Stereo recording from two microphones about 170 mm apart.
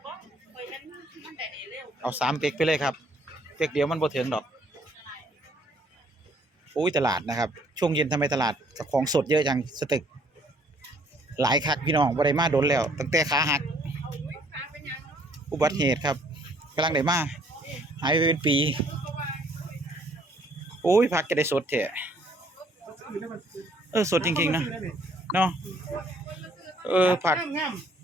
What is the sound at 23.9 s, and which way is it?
Speech, 15° right (ahead or behind).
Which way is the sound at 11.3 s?
25° right (ahead or behind).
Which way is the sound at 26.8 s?
10° right (ahead or behind).